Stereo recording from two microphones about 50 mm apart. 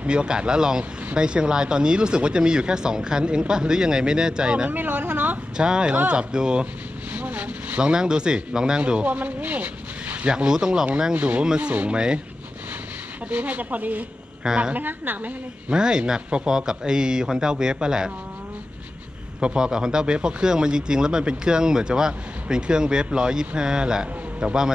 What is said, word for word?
มีโอกาสแล้วลองในเชียงรายตอนนี้รู้สึกว่าจะมีอยู่แค่สองคันเองป่ะหรือยังไงไม่แน่ใจนะมันไม่ร้อนค่ะเนาะใช่ลองจับดูลองนั่งดูสิลองนั่งดูตัวมันนี่อยากรู้ต้องลองนั่งดูว่ามันสูงไหมพอดีให้จะพอดีหนักไหมคะหนักไหมคะเนี่ยไม่หนักพอๆกับไอ้ Honda Wave ป่ะแหละพอๆกับ Honda Wave เพราะเครื่องมันจริงๆแล้วมันเป็นเครื่องเหมือนจะว่าเป็นเครื่องเวฟหนึ่งร้อยยี่สิบห้าแหละแต่ว่า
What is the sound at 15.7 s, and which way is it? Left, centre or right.
Speech, centre.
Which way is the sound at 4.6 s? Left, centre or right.
Right.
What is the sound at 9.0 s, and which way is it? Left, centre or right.
Speech, right.